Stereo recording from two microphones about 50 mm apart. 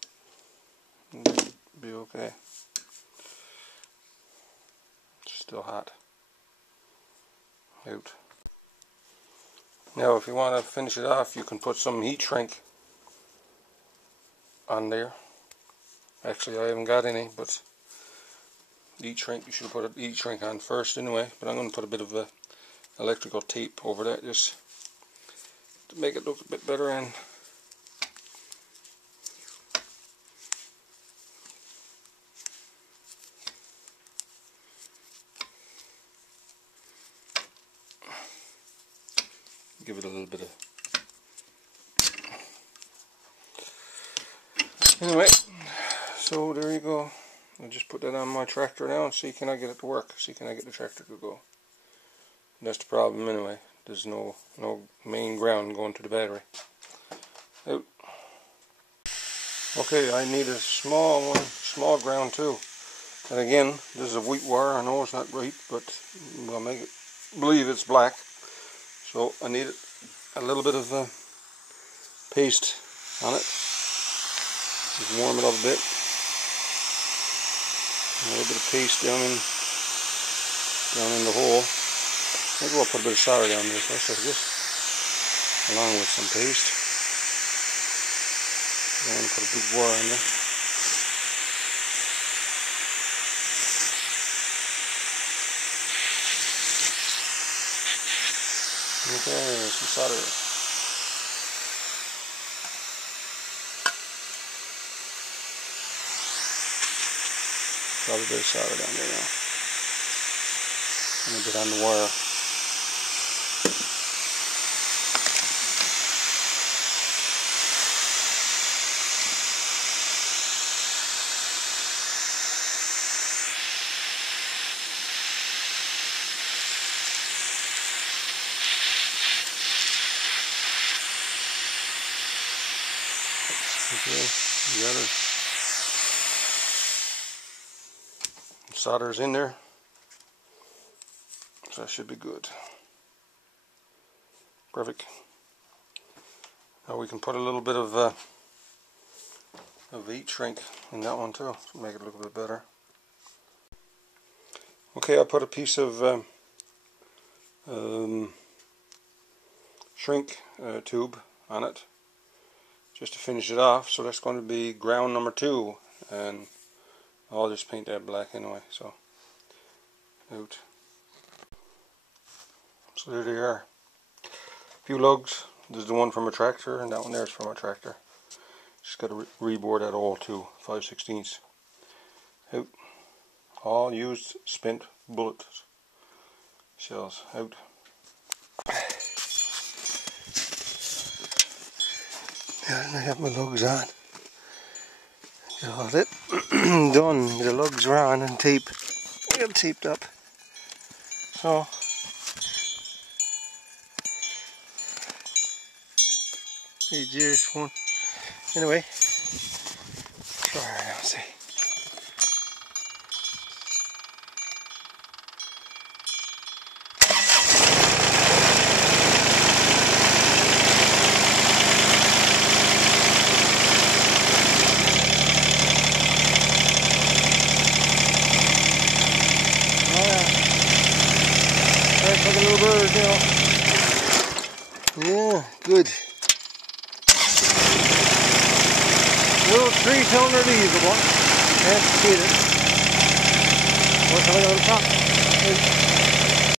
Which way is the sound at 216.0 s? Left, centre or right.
Right.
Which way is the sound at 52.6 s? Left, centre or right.
Left.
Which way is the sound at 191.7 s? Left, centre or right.
Right.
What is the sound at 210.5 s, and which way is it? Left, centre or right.
Whispering, centre.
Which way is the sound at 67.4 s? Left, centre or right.
Left.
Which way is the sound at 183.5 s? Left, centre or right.
Right.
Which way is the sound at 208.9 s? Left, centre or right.
Centre.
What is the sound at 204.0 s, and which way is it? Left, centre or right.
Wind chime, right.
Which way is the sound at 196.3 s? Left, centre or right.
Right.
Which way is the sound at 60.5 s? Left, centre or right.
Left.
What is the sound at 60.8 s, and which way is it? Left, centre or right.
Speech, centre.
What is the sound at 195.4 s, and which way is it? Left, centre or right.
Speech, right.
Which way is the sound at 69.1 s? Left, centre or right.
Centre.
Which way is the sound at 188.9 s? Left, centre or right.
Right.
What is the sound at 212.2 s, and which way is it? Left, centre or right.
Bell, right.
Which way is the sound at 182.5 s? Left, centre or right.
Right.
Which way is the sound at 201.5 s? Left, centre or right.
Centre.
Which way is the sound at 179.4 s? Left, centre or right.
Right.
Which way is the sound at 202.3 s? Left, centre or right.
Centre.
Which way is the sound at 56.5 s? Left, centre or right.
Centre.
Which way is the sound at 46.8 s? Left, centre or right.
Left.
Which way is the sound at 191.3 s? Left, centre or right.
Centre.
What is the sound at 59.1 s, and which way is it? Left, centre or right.
Hiss, centre.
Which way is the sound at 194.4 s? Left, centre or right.
Right.